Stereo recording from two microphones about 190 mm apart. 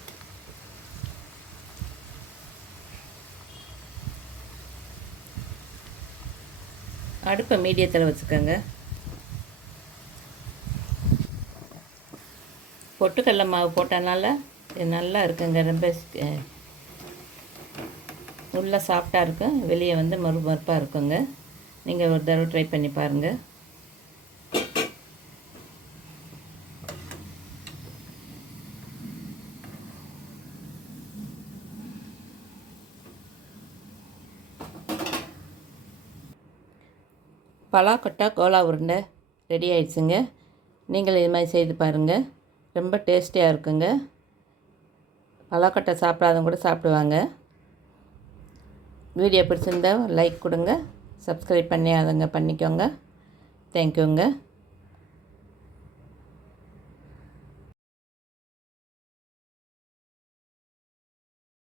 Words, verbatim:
அடுப்பை மீடியத்தில் வச்சுக்கோங்க. பொட்டுக்கடலை மாவு போட்டனால இது நல்லா இருக்குங்க. ரொம்ப உள்ளே சாஃப்டாக இருக்கும், வெளியே வந்து மறு மறுப்பாக இருக்குங்க. நீங்கள் ஒரு தடவை ட்ரை பண்ணி பாருங்கள். பலாக்கொட்டை கோலா உருண்டை ரெடி ஆயிடுச்சுங்க. நீங்கள் இது மாதிரி செய்து பாருங்கள், ரொம்ப டேஸ்டியாக இருக்குங்க. பலாக்கொட்டை சாப்பிடாதவங்க கூட சாப்பிடுவாங்க. வீடியோ பிடிச்சிருந்தா லைக் கொடுங்க, சப்ஸ்கிரைப் பண்ணி அதங்க பண்ணிக்கோங்க. தேங்க்யூங்க.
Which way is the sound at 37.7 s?
30° right (ahead or behind).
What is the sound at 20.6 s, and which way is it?
Speech, 40° right (ahead or behind).